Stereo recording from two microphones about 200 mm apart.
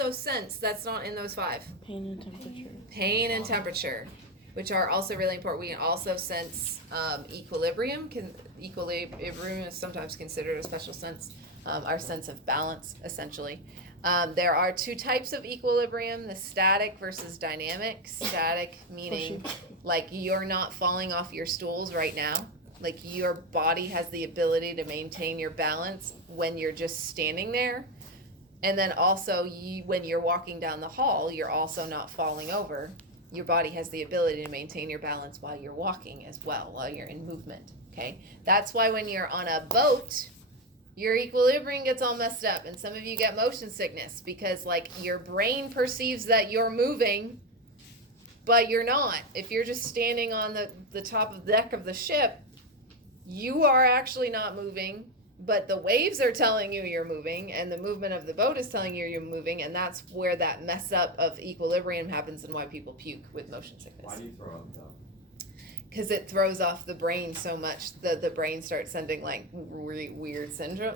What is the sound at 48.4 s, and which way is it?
A woman's voice, 45° right (ahead or behind).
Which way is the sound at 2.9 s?
50° right (ahead or behind).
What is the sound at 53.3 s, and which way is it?
A woman's voice, 50° right (ahead or behind).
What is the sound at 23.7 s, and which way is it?
Speech, 50° right (ahead or behind).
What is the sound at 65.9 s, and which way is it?
A woman's voice, 45° right (ahead or behind).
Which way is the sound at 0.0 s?
50° right (ahead or behind).